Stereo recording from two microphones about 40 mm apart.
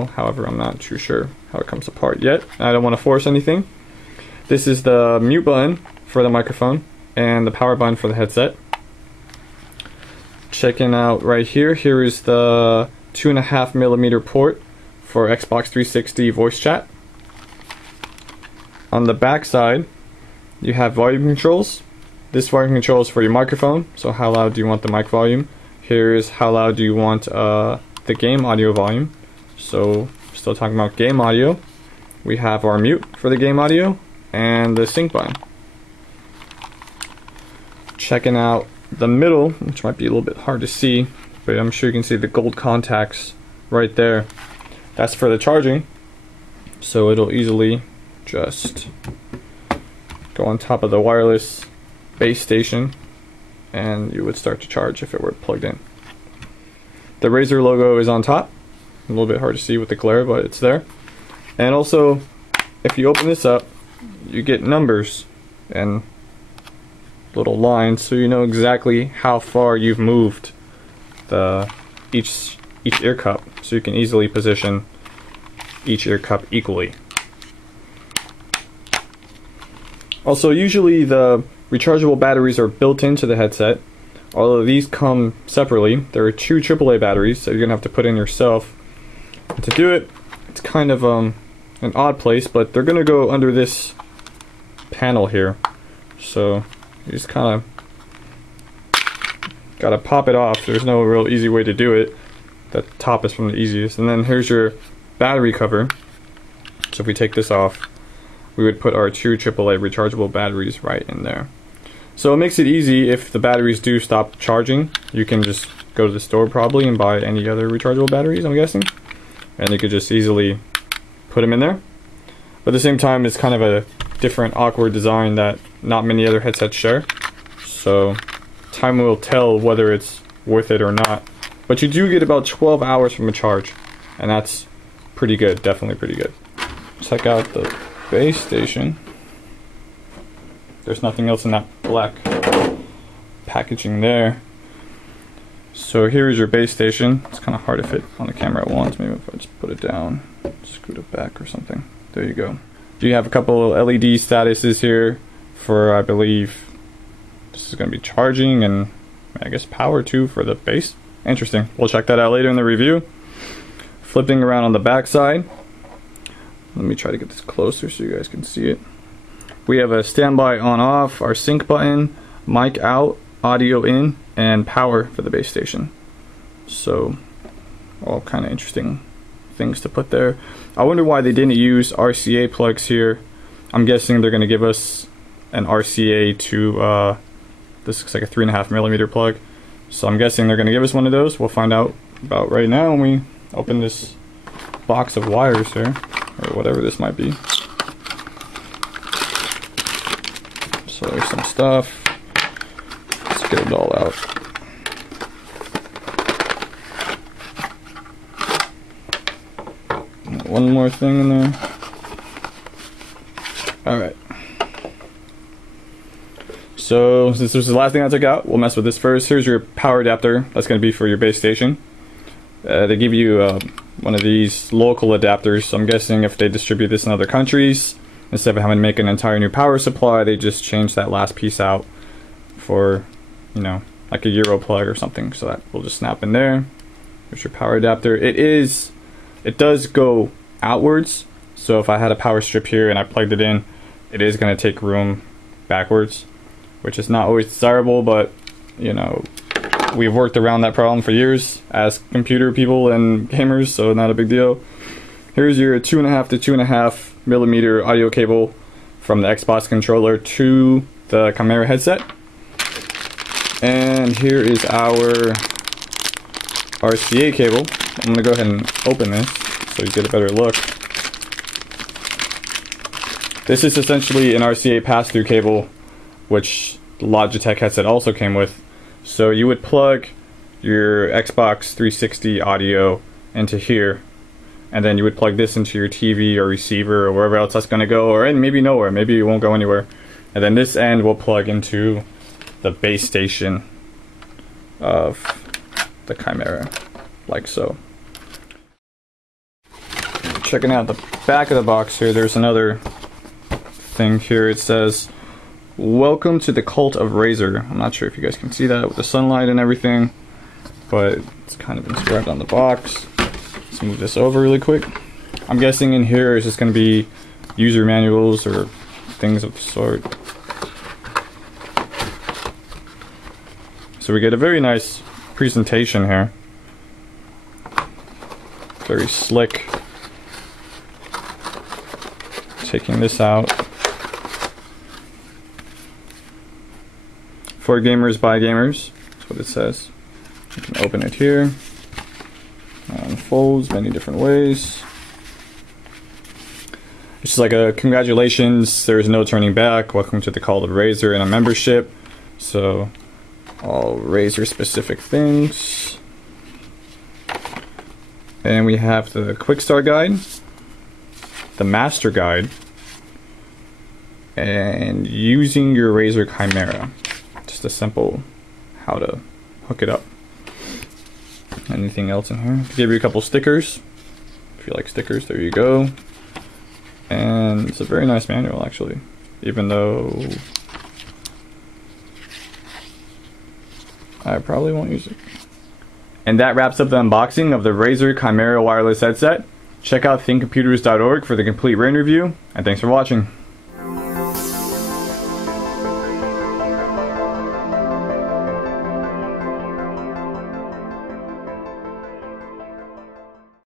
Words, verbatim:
However, I'm not too sure how it comes apart yet. I don't want to force anything. This is the mute button for the microphone and the power button for the headset. Checking out right here, here is the two and a half millimeter port for Xbox three sixty voice chat. On the back side, you have volume controls. This volume control is for your microphone, so how loud do you want the mic volume. Here's how loud do you want uh, the game audio volume. So still talking about game audio. We have our mute for the game audio and the sync button. Checking out the middle, which might be a little bit hard to see, but I'm sure you can see the gold contacts right there. That's for the charging, so it'll easily just go on top of the wireless base station and you would start to charge if it were plugged in. The Razer logo is on top. A little bit hard to see with the glare, but it's there. And also, if you open this up, you get numbers and little lines, so you know exactly how far you've moved the each each ear cup, so you can easily position each ear cup equally. Also, usually the rechargeable batteries are built into the headset, although these come separately. There are two triple A batteries, so you're gonna have to put in yourself. And to do it, it's kind of um, an odd place, but they're gonna go under this panel here. So you just kind of gotta pop it off. There's no real easy way to do it. The top is from the easiest. And then here's your battery cover. So if we take this off, we would put our two triple A rechargeable batteries right in there. So it makes it easy if the batteries do stop charging. You can just go to the store probably and buy any other rechargeable batteries, I'm guessing. And you could just easily put them in there. But at the same time, it's kind of a different awkward design that not many other headsets share. So time will tell whether it's worth it or not. But you do get about twelve hours from a charge, and that's pretty good, definitely pretty good. Check out the base station. There's nothing else in that black packaging there. So here is your base station. It's kind of hard to fit on the camera at once. Maybe if I just put it down, scoot it back or something. There you go. You have a couple L E D statuses here for, I believe, this is going to be charging and I guess power too for the base. Interesting. We'll check that out later in the review. Flipping around on the back side. Let me try to get this closer so you guys can see it. We have a standby on off, our sync button, mic out, audio in, and power for the base station. So all kind of interesting things to put there. I wonder why they didn't use R C A plugs here. I'm guessing they're going to give us an R C A to uh, this looks like a three and a half millimeter plug. So I'm guessing they're going to give us one of those. We'll find out about right now when we open this box of wires here, or whatever this might be. So there's some stuff. Let's get it all out. One more thing in there. Alright. So this was the last thing I took out. We'll mess with this first. Here's your power adapter. That's going to be for your base station. Uh, they give you uh, one of these local adapters. So I'm guessing if they distribute this in other countries, instead of having to make an entire new power supply, they just change that last piece out for, you know, like a Euro plug or something. So that will just snap in there. Here's your power adapter. It is, it does go outwards. So if I had a power strip here and I plugged it in, it is going to take room backwards, which is not always desirable, but you know, we've worked around that problem for years as computer people and gamers, so not a big deal. Here's your two and a half to two and a half millimeter audio cable from the Xbox controller to the Chimera headset. And here is our R C A cable. I'm gonna go ahead and open this so you get a better look. This is essentially an R C A pass-through cable, which the Logitech headset also came with. So you would plug your Xbox three sixty audio into here, and then you would plug this into your T V or receiver or wherever else that's going to go, or maybe nowhere, maybe it won't go anywhere. And then this end will plug into the base station of the Chimera, like so. Checking out the back of the box here, there's another thing here. It says, "Welcome to the cult of Razer." I'm not sure if you guys can see that with the sunlight and everything, but it's kind of inscribed on the box. Let's move this over really quick. I'm guessing in here is just going to be user manuals or things of the sort. So we get a very nice presentation here. Very slick. Taking this out. For gamers by gamers, that's what it says. You can open it here. It unfolds many different ways. It's just like a congratulations, there's no turning back. Welcome to the call of Razer and a membership. So all Razer specific things. And we have the quick start guide, the master guide, and using your Razer Chimera. Just a simple how to hook it up. Anything else in here? They give you a couple stickers. If you like stickers, there you go. And it's a very nice manual actually, even though I probably won't use it. And that wraps up the unboxing of the Razer Chimera wireless headset. Check out think computers dot org for the complete RAIN review, and thanks for watching.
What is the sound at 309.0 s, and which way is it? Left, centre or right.
Speech, left.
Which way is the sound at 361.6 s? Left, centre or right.
Left.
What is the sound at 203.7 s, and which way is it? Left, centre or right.
Speech, left.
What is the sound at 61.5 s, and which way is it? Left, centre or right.
Speech, left.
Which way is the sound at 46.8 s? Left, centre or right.
Left.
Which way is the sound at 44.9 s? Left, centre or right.
Left.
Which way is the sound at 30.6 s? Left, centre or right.
Left.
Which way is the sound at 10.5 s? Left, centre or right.
Left.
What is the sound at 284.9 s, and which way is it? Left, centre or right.
Speech, left.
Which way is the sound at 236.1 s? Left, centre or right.
Left.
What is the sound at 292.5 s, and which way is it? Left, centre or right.
Speech, left.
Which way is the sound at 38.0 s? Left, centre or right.
Left.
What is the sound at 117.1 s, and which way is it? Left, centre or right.
Speech, left.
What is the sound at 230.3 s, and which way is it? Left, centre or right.
Speech, left.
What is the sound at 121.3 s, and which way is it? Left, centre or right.
Speech, left.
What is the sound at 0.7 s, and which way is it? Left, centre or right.
Speech, left.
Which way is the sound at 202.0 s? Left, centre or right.
Centre.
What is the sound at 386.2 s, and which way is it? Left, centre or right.
Speech, left.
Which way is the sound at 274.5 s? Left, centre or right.
Left.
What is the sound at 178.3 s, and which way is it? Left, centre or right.
Speech, left.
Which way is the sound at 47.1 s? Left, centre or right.
Left.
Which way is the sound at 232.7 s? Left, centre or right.
Left.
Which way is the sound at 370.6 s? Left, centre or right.
Left.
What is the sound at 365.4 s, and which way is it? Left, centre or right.
Speech, left.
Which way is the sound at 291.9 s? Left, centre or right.
Left.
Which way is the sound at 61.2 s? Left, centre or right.
Centre.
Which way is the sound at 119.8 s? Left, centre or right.
Left.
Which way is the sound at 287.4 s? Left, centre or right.
Left.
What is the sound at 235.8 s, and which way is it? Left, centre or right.
Speech, left.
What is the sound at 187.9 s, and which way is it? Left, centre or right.
Speech, left.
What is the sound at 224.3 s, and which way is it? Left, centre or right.
Speech, left.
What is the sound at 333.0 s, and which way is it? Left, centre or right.
Speech, left.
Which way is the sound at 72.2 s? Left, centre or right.
Left.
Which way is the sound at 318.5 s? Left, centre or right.
Centre.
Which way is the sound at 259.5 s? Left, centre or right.
Left.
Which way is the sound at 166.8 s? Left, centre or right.
Left.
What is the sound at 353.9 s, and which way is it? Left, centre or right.
Speech, centre.